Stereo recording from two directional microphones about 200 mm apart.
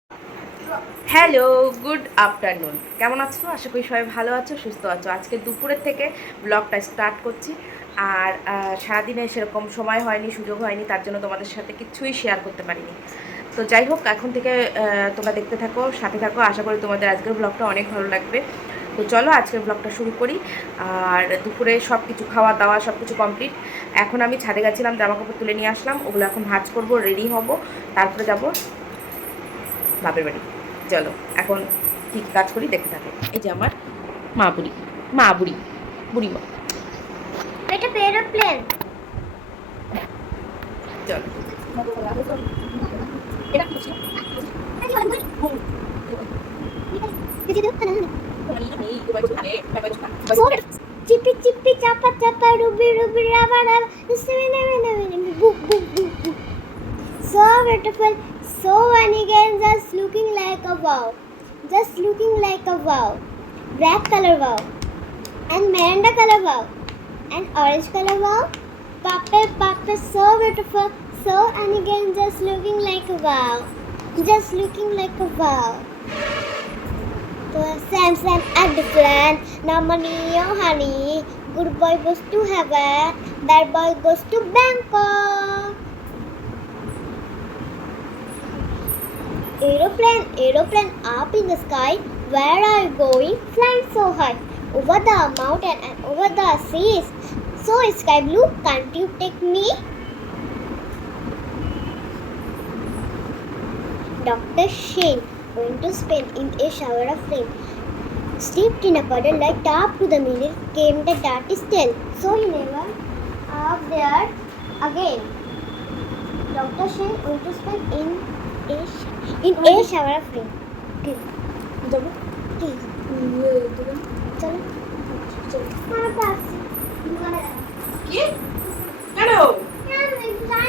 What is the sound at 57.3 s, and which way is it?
Music, 10° right (ahead or behind).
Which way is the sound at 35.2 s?
20° left (ahead or behind).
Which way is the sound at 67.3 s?
10° right (ahead or behind).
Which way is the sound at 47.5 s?
5° right (ahead or behind).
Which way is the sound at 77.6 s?
Centre (ahead or behind).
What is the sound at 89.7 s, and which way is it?
A child's voice, 5° right (ahead or behind).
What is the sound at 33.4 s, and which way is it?
Speech, 30° left (ahead or behind).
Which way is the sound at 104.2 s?
Centre (ahead or behind).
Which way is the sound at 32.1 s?
10° left (ahead or behind).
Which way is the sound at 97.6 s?
Centre (ahead or behind).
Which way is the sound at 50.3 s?
10° right (ahead or behind).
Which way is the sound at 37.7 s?
5° left (ahead or behind).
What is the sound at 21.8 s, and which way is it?
A woman's voice, 5° left (ahead or behind).